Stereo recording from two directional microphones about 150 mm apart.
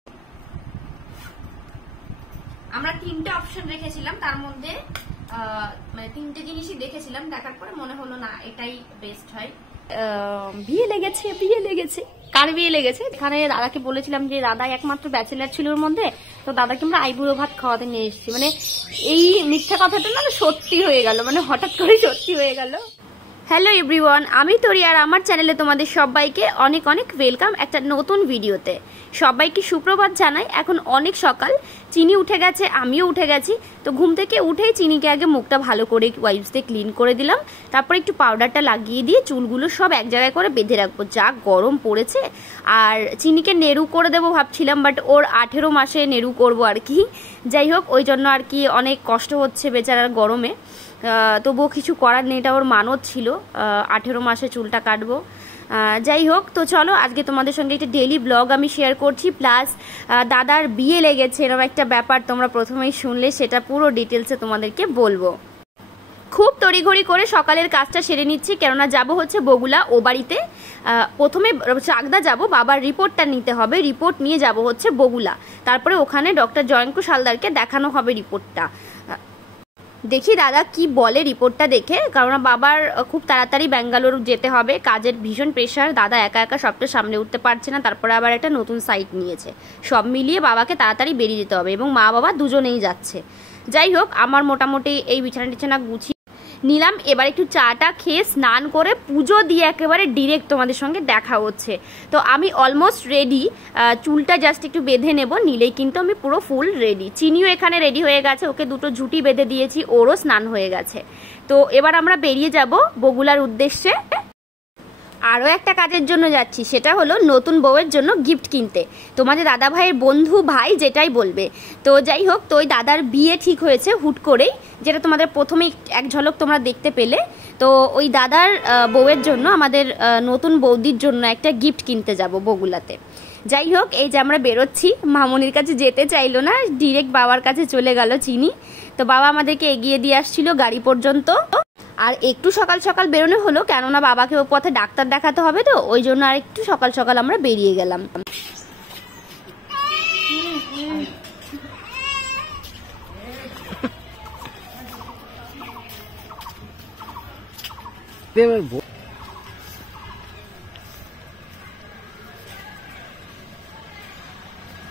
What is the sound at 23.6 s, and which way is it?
A woman's voice, 15° left (ahead or behind).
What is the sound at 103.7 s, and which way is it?
A woman's voice, centre (ahead or behind).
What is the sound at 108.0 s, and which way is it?
A woman's voice, 5° left (ahead or behind).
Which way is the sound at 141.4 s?
20° left (ahead or behind).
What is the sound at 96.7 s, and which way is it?
A woman's voice, 20° left (ahead or behind).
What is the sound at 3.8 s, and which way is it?
A woman's voice, centre (ahead or behind).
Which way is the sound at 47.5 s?
10° left (ahead or behind).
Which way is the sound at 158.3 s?
5° right (ahead or behind).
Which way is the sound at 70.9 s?
10° left (ahead or behind).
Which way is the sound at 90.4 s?
15° left (ahead or behind).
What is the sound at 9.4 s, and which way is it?
A woman's voice, 5° right (ahead or behind).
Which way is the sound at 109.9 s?
10° left (ahead or behind).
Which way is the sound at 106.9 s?
45° right (ahead or behind).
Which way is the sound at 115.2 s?
15° left (ahead or behind).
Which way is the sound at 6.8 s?
Centre (ahead or behind).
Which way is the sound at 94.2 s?
5° left (ahead or behind).